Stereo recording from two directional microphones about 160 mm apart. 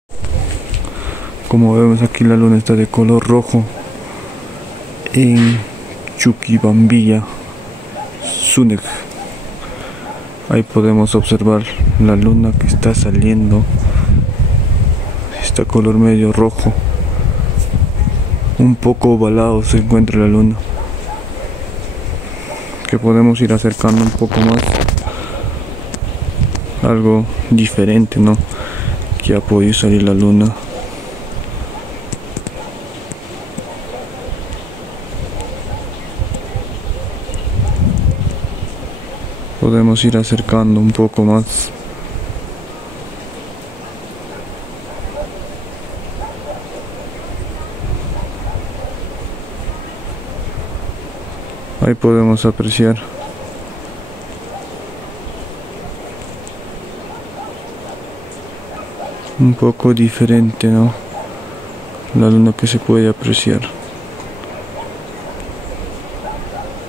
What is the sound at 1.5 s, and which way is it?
Speech, 15° right (ahead or behind).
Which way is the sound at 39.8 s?
15° right (ahead or behind).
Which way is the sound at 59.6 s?
15° right (ahead or behind).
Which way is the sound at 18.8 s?
20° right (ahead or behind).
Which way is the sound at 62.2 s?
15° right (ahead or behind).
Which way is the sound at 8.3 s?
20° right (ahead or behind).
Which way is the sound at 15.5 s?
Centre (ahead or behind).